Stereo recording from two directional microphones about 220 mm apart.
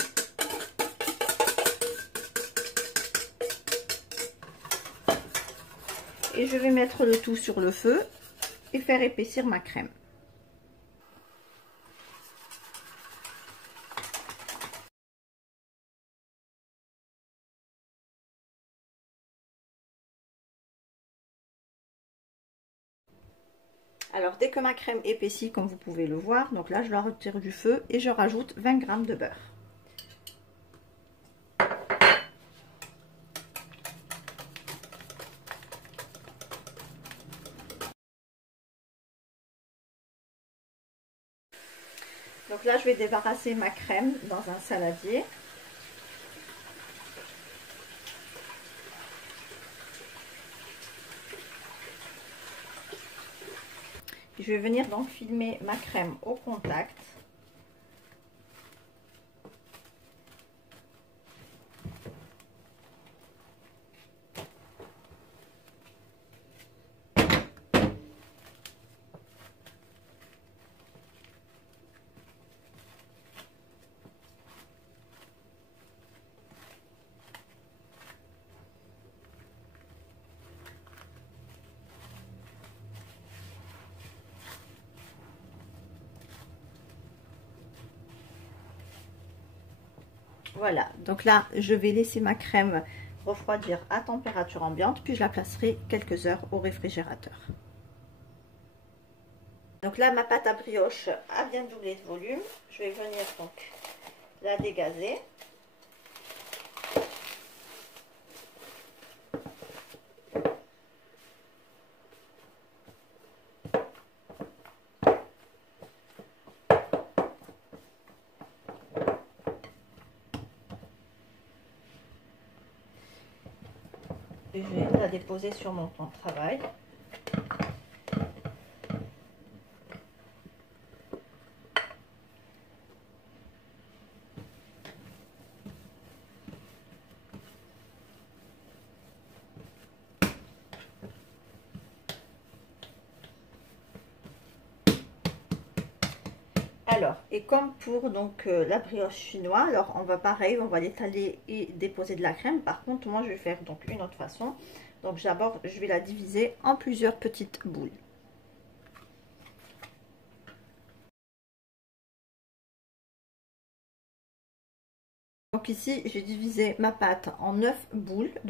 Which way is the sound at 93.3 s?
20° left (ahead or behind).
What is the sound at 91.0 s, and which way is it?
A woman's voice, 45° left (ahead or behind).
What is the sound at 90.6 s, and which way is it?
Speech, 30° left (ahead or behind).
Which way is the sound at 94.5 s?
30° left (ahead or behind).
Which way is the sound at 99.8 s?
40° left (ahead or behind).